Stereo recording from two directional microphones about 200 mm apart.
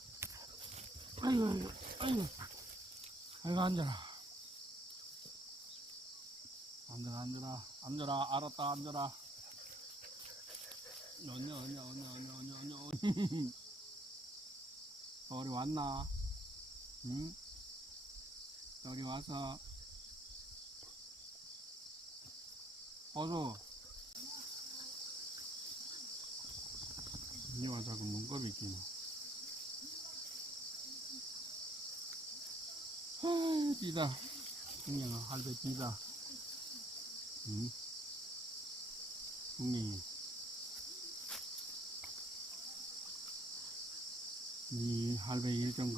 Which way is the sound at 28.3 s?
25° right (ahead or behind).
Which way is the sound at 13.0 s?
20° right (ahead or behind).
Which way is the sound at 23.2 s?
20° right (ahead or behind).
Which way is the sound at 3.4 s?
25° right (ahead or behind).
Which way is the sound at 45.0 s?
20° right (ahead or behind).